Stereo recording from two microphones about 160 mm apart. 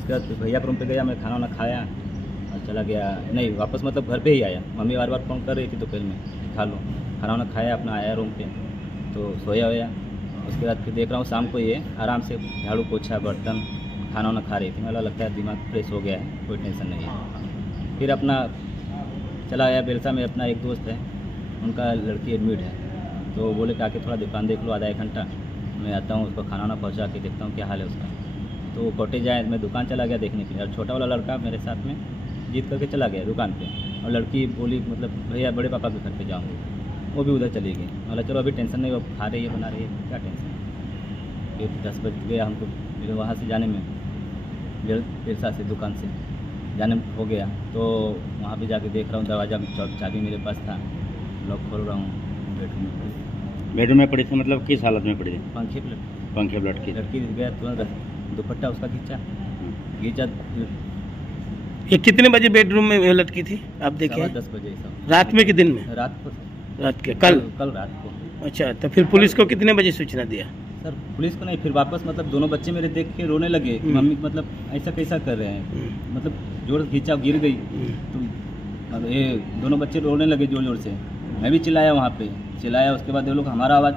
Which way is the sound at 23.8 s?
5° left (ahead or behind).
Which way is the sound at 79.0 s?
5° left (ahead or behind).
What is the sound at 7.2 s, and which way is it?
Speech, 5° left (ahead or behind).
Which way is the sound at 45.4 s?
5° left (ahead or behind).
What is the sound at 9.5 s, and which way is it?
Speech, 5° left (ahead or behind).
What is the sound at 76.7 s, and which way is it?
A man's voice, 5° left (ahead or behind).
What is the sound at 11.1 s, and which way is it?
A man's voice, 5° left (ahead or behind).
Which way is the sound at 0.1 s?
20° left (ahead or behind).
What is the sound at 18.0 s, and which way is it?
A man's voice, 5° left (ahead or behind).